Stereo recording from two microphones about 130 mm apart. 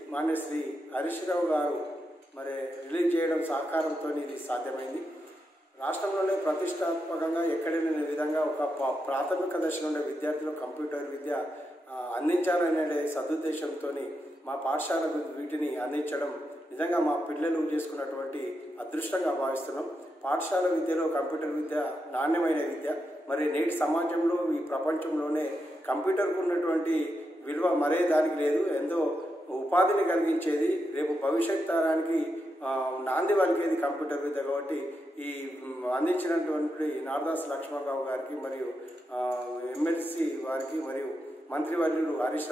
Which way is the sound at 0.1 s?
15° left (ahead or behind).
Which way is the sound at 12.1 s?
15° left (ahead or behind).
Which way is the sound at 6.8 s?
15° left (ahead or behind).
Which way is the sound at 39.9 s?
15° left (ahead or behind).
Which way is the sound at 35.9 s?
15° left (ahead or behind).